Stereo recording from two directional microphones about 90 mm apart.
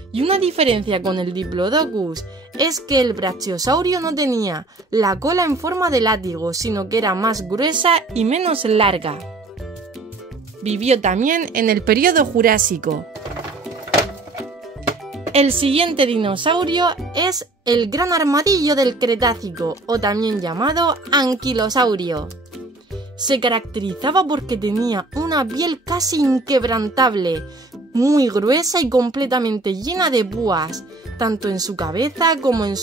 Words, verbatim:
Y una diferencia con el Diplodocus es que el Brachiosaurio no tenía la cola en forma de látigo, sino que era más gruesa y menos larga. Vivió también en el período Jurásico. El siguiente dinosaurio es el gran armadillo del Cretácico, o también llamado anquilosaurio. Se caracterizaba porque tenía una piel casi inquebrantable, muy gruesa y completamente llena de púas, tanto en su cabeza como en su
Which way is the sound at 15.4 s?
90° right.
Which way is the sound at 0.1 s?
90° right.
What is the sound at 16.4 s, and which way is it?
Speech, 60° right (ahead or behind).